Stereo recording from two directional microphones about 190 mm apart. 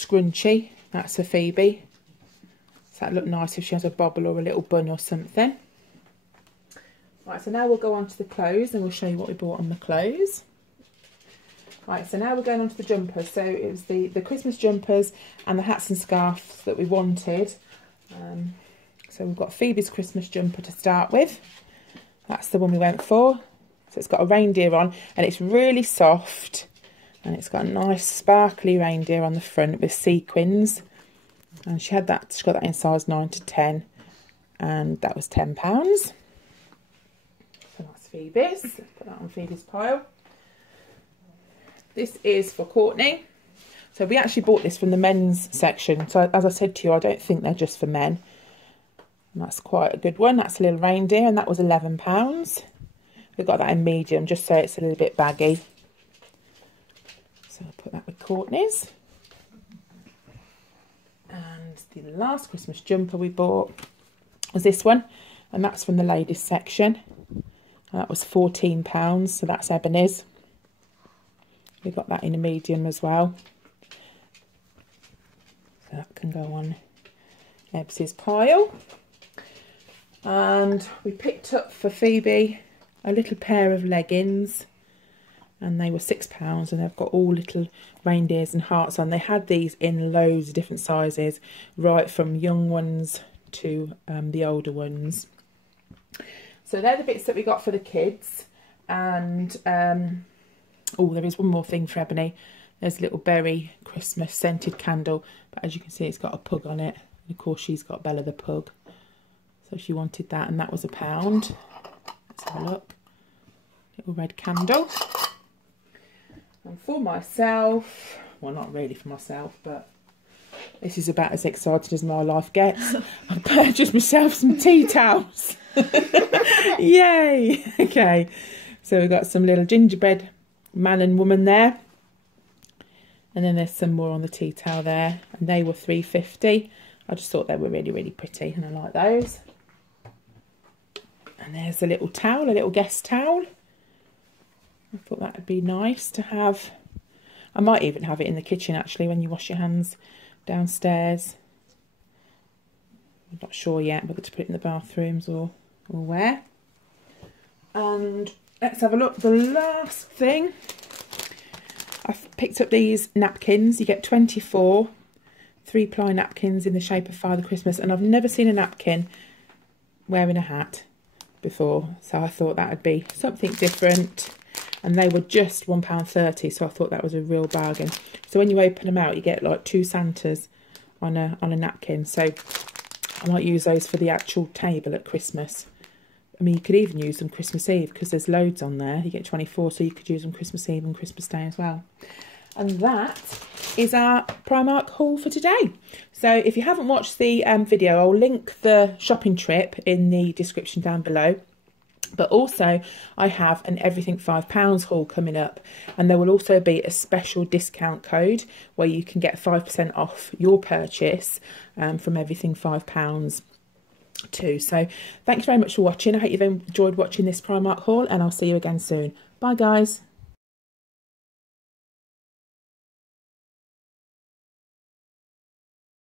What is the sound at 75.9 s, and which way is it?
Speech, 40° left (ahead or behind).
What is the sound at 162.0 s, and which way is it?
Speech, 40° left (ahead or behind).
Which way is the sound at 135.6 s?
35° left (ahead or behind).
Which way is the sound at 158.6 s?
40° left (ahead or behind).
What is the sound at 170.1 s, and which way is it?
Speech, 35° left (ahead or behind).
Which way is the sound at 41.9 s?
55° left (ahead or behind).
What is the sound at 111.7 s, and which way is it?
Dishes, 10° left (ahead or behind).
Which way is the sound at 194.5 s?
35° left (ahead or behind).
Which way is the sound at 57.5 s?
40° left (ahead or behind).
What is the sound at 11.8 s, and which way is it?
Speech, 50° left (ahead or behind).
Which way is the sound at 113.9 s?
40° left (ahead or behind).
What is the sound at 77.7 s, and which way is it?
Speech, 45° left (ahead or behind).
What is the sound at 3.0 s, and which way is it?
Speech, 45° left (ahead or behind).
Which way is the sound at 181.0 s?
40° left (ahead or behind).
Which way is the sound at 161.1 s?
25° left (ahead or behind).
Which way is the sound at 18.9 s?
50° left (ahead or behind).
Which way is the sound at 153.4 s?
40° left (ahead or behind).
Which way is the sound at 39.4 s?
40° left (ahead or behind).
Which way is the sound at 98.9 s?
50° left (ahead or behind).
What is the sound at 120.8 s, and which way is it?
Speech, 50° left (ahead or behind).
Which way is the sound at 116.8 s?
50° left (ahead or behind).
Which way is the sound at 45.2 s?
35° left (ahead or behind).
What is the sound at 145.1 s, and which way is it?
Speech, 35° left (ahead or behind).